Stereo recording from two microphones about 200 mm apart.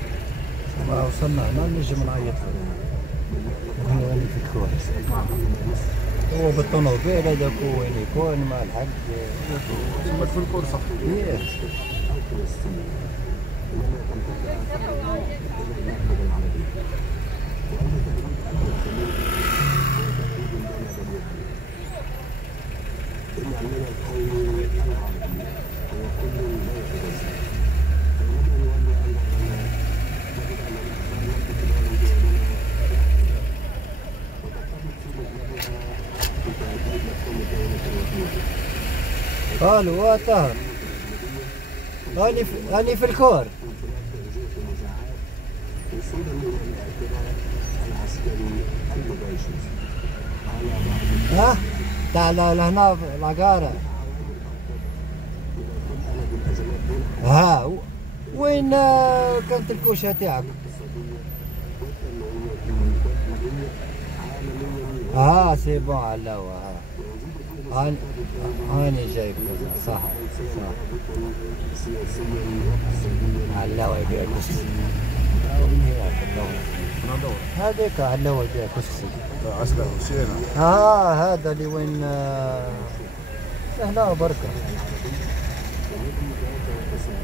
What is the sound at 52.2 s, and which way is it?
Speech, 35° right (ahead or behind).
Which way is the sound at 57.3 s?
40° right (ahead or behind).